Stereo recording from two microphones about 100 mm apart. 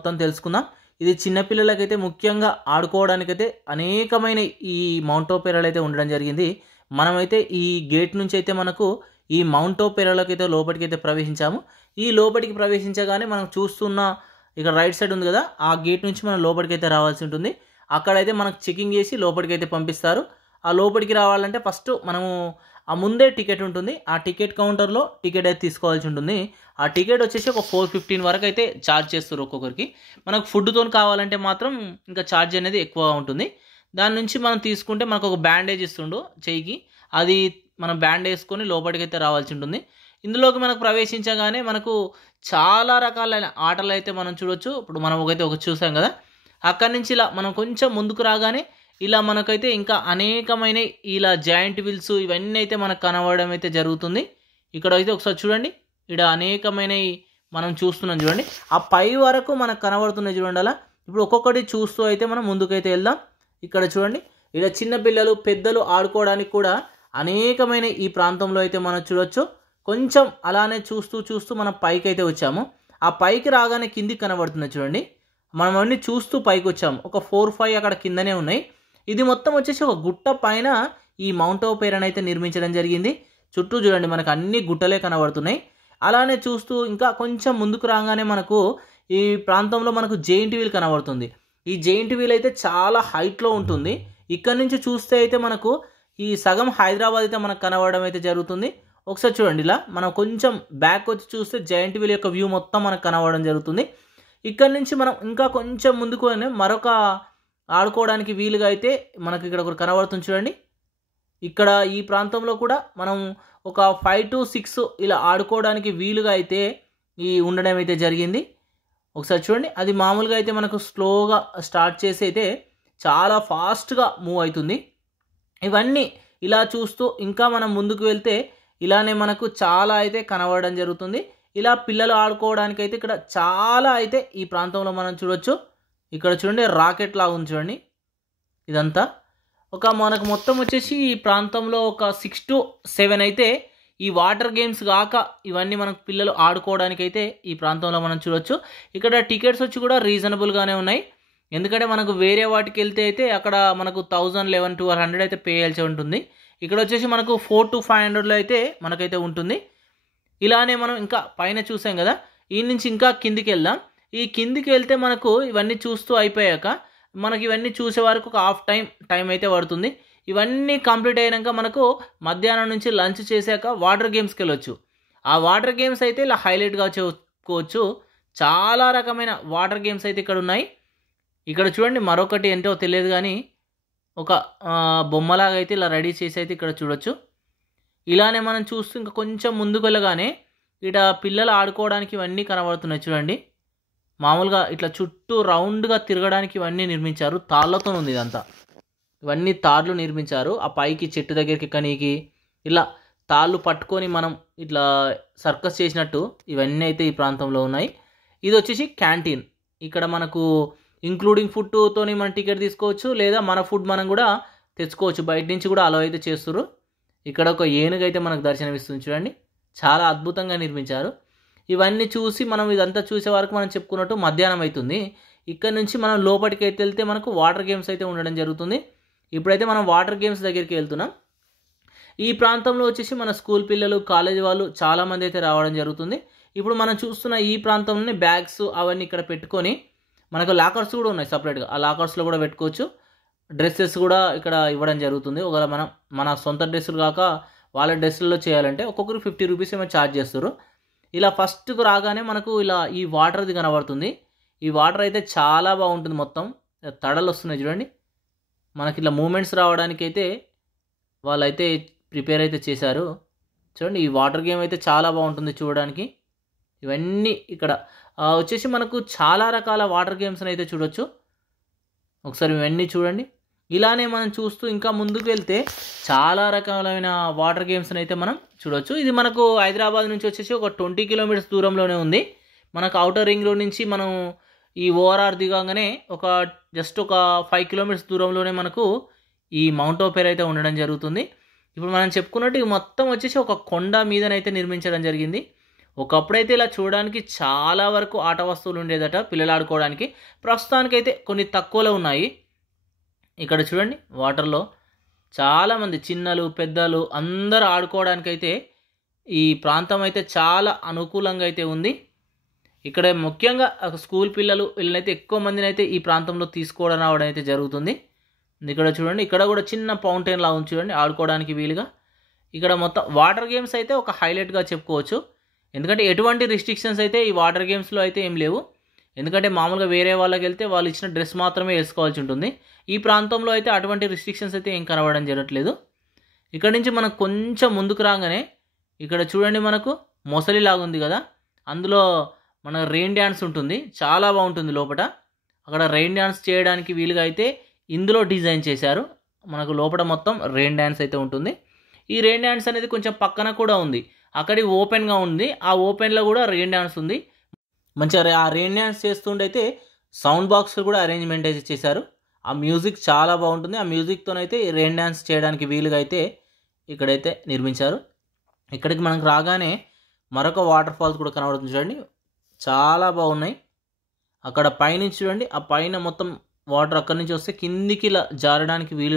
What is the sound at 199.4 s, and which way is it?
Speech, 15° left (ahead or behind).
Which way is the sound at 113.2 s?
5° left (ahead or behind).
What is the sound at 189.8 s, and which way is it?
Speech, 15° left (ahead or behind).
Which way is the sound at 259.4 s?
15° left (ahead or behind).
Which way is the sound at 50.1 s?
35° left (ahead or behind).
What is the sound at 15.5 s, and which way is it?
Speech, 50° left (ahead or behind).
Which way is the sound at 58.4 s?
25° left (ahead or behind).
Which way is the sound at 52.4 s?
35° left (ahead or behind).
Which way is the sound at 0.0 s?
25° left (ahead or behind).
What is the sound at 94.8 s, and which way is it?
Speech, 25° left (ahead or behind).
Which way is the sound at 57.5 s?
5° left (ahead or behind).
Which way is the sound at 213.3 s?
15° left (ahead or behind).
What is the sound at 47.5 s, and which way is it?
Speech, 5° left (ahead or behind).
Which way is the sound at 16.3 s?
35° left (ahead or behind).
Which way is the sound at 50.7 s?
5° left (ahead or behind).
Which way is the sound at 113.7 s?
15° left (ahead or behind).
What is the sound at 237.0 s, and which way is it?
Speech, 20° left (ahead or behind).